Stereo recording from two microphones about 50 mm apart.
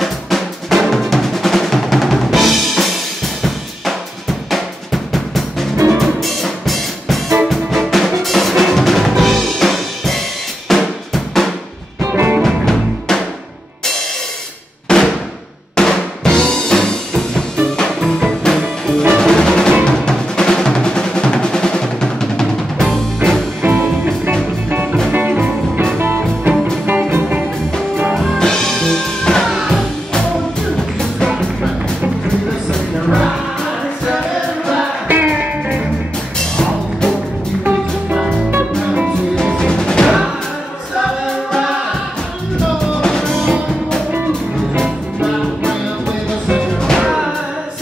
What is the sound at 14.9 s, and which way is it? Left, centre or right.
Drum, centre.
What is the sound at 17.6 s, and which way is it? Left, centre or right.
Music, centre.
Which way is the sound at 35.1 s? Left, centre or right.
Right.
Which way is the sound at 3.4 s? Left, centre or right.
Centre.